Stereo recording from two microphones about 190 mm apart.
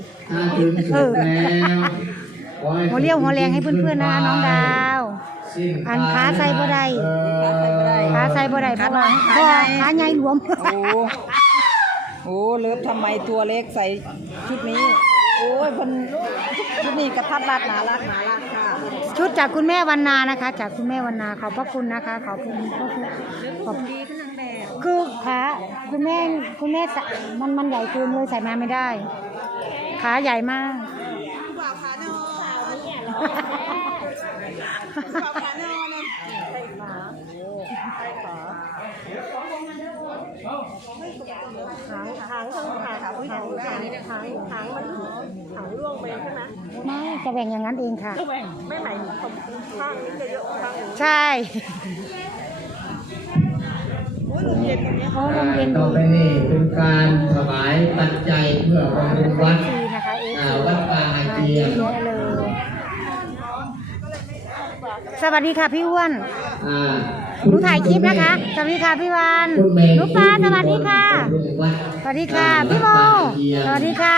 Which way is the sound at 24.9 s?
10° right (ahead or behind).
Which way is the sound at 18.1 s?
60° left (ahead or behind).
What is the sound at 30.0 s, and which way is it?
A woman's voice, centre (ahead or behind).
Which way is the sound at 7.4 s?
65° right (ahead or behind).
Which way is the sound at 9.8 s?
15° right (ahead or behind).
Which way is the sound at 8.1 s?
5° left (ahead or behind).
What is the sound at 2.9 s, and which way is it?
Speech, centre (ahead or behind).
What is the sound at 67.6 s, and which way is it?
A woman's voice, centre (ahead or behind).